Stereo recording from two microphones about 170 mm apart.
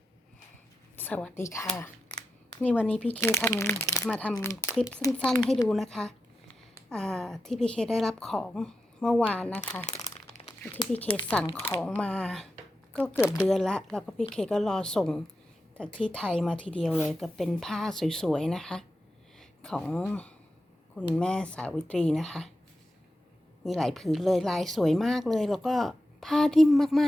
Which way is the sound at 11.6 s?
10° left (ahead or behind).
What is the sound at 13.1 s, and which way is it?
Speech, 20° left (ahead or behind).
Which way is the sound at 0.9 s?
10° left (ahead or behind).